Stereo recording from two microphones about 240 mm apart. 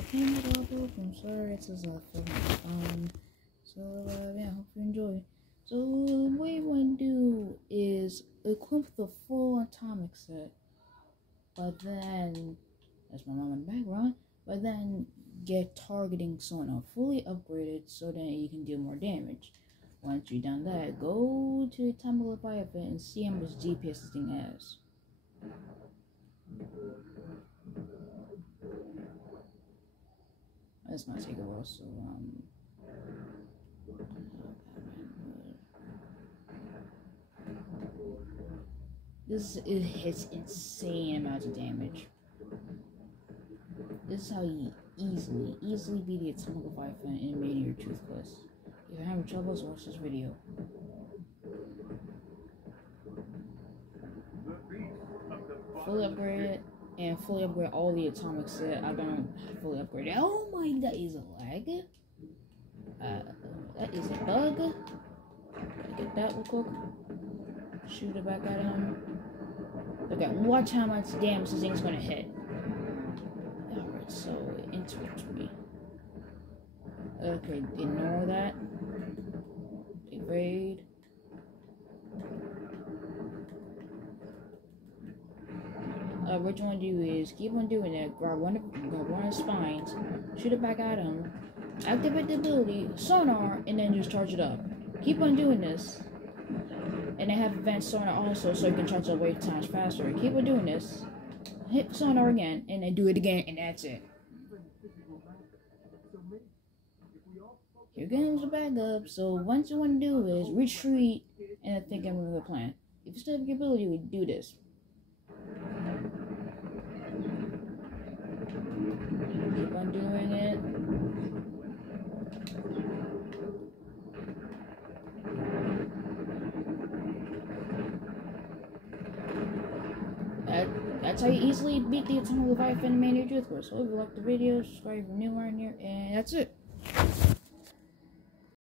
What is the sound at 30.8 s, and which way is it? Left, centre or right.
Speech, right.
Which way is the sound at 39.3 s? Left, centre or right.
Right.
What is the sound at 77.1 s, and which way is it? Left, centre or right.
Speech, right.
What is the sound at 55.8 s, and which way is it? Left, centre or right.
Speech, right.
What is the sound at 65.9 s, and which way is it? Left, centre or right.
Speech, right.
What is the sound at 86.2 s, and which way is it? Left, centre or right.
Speech, right.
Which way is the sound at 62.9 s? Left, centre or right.
Right.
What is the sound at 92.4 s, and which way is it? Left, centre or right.
A woman's voice, right.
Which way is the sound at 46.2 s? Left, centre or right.
Right.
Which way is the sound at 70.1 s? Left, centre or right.
Right.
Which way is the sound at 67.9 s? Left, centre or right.
Right.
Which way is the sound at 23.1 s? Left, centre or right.
Right.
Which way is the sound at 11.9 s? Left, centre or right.
Right.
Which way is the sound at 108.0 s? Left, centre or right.
Right.